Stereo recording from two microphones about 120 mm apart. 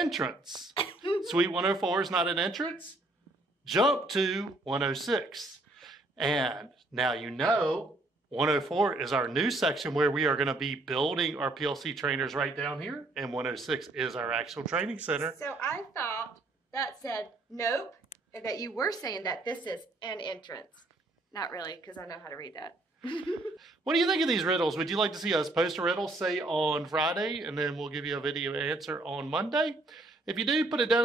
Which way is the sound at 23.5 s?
Centre (ahead or behind).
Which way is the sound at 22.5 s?
40° left (ahead or behind).